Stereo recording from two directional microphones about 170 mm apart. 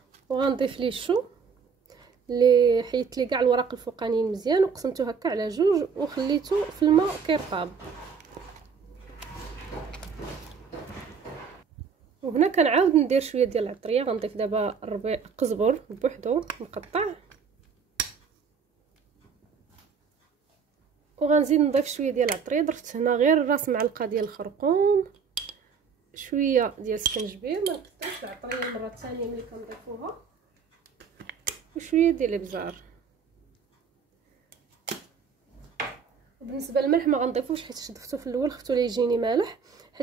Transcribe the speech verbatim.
وغنضيف ليه الشو اللي حيدت لي كاع الوراق الفوقانيين مزيان وقسمته هكا على جوج وخليته في الماء كيرطاب. وهنا كنعاود ندير شويه ديال العطريه. غنضيف دابا ربيع قزبر بوحدو مقطع وغنزيد نضيف شويه ديال العطريه. درت هنا غير راس معلقه ديال الخرقوم، شويه ديال السكنجبير، ما نقطعش العطريه المره الثانيه ملي كنضيفوها، وشويه ديال الابزار. وبالنسبه للملح ما غنضيفوش حيت شدفتو في الاول خفتو ليه يجيني مالح.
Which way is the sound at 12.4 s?
40° right (ahead or behind).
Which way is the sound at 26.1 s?
50° right (ahead or behind).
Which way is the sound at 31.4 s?
45° right (ahead or behind).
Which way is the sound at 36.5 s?
65° right (ahead or behind).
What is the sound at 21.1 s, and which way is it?
Speech, 45° right (ahead or behind).